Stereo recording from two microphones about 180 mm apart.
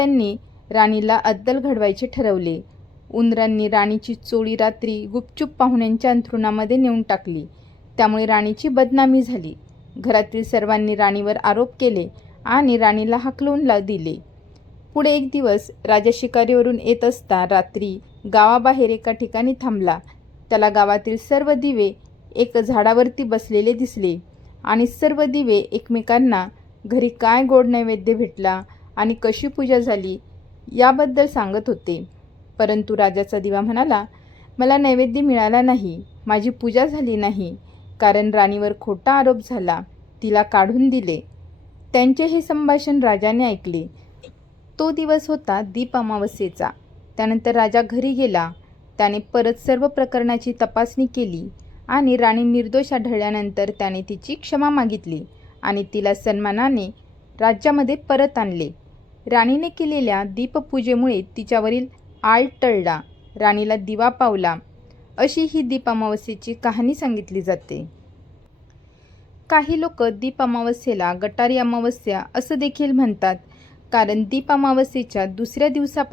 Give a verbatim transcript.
त्यांनी राणीला अद्दल घडवायचे ठरवले. उंदरांनी राणीची चोळी रात्री गुपचूप पाहुण्यांच्या अंथरुणामध्ये नेऊन टाकली. त्यामुळे राणीची बदनामी झाली. घरातील सर्वांनी राणीवर आरोप केले आणि राणीला हाकलून दिले. पुढे एक दिवस राजा शिकारीवरून येत असता रात्री गावाबाहेर एका ठिकाणी थांबला. त्याला गावातील सर्व दिवे एक झाडावरती बसलेले दिसले आणि सर्व दिवे एकमेकांना घरी काय गोड नैवेद्य भेटला आणि कशी पूजा झाली याबद्दल सांगत होते. परंतु राजाचा दिवा म्हणाला, मला नैवेद्य मिळाला नाही, माझी पूजा झाली नाही, कारण राणीवर खोटा आरोप झाला, तिला काढून दिले. त्यांचे हे संभाषण राजाने ऐकले. तो दिवस होता दीप अमावस्येचा. त्यानंतर राजा घरी गेला. त्याने परत सर्व प्रकरणाची तपासणी केली आणि राणी निर्दोष आढळल्यानंतर त्याने तिची क्षमा मागितली आणि तिला सन्मानाने राज्यामध्ये परत आणले. राणीने केलेल्या दीपपूजेमुळे तिच्यावरील आळ टळला, राणीला दिवा पावला, अशी ही दीप अमावस्येची कहाणी सांगितली जाते. काही लोक दीप अमावस्येला गटारी अमावस्या असं देखील म्हणतात, कारण दीप अमावस्येच्या दुसऱ्या दिवसापासून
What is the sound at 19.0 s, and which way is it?
A woman's voice, 25° left (ahead or behind).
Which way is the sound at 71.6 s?
Centre (ahead or behind).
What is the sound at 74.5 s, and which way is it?
A woman's voice, centre (ahead or behind).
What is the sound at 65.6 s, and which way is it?
A woman's voice, 20° left (ahead or behind).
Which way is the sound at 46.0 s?
5° left (ahead or behind).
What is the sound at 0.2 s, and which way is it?
A woman's voice, 25° left (ahead or behind).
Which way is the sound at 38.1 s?
25° left (ahead or behind).